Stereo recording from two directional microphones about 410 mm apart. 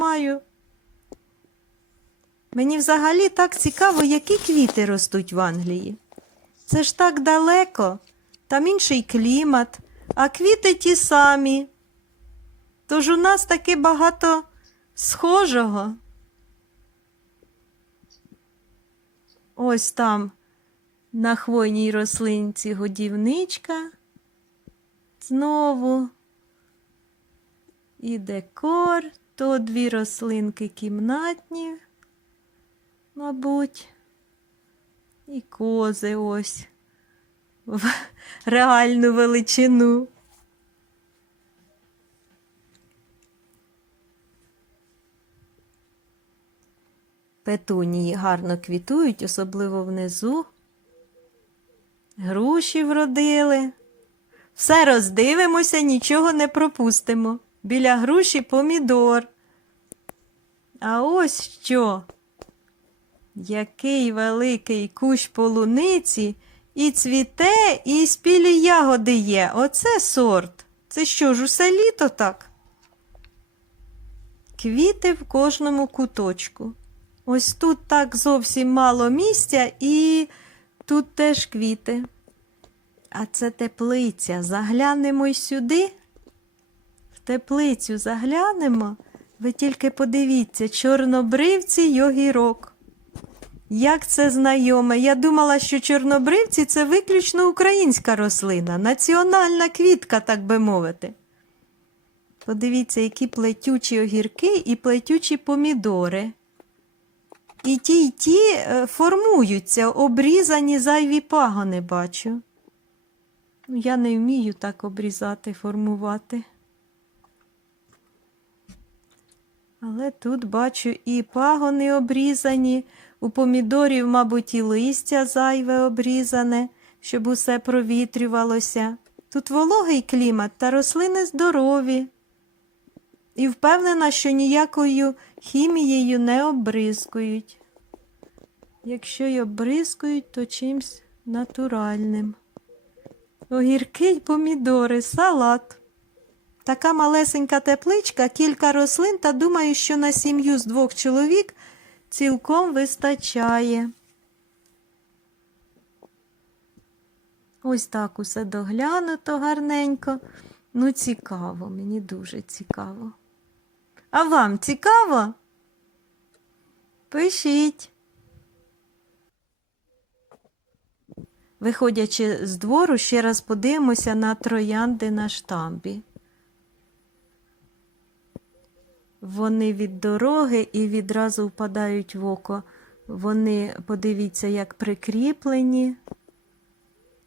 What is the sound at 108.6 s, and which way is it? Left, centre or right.
Speech, right.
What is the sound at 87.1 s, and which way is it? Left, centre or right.
Speech, centre.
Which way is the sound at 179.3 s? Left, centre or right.
Centre.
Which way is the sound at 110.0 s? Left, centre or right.
Centre.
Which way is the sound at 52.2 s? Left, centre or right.
Centre.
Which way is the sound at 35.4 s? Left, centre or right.
Centre.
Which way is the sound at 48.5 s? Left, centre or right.
Centre.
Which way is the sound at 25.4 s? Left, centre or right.
Centre.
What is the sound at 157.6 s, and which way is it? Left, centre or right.
Speech, centre.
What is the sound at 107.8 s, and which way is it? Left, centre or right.
Speech, centre.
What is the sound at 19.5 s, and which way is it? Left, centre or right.
A woman's voice, centre.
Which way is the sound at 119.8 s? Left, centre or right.
Centre.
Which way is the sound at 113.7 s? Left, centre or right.
Centre.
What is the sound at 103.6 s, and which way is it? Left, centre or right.
Speech, centre.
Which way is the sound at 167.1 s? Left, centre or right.
Centre.